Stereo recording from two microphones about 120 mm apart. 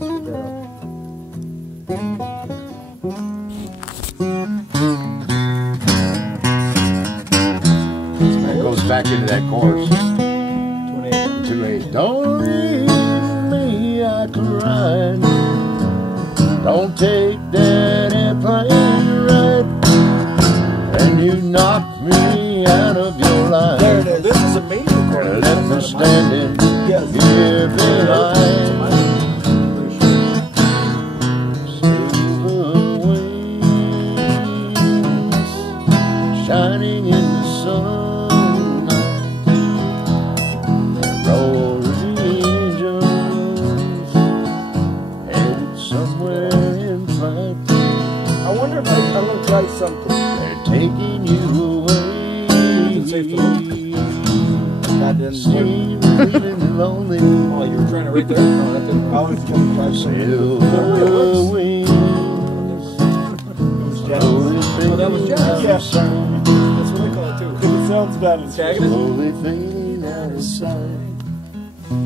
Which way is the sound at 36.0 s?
40° right (ahead or behind).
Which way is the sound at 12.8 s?
35° right (ahead or behind).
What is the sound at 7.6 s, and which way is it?
Music, 40° right (ahead or behind).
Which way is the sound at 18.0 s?
40° right (ahead or behind).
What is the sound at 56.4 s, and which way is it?
Speech, 45° right (ahead or behind).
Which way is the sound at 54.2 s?
45° right (ahead or behind).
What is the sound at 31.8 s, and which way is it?
Music, 45° right (ahead or behind).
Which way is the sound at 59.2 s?
50° right (ahead or behind).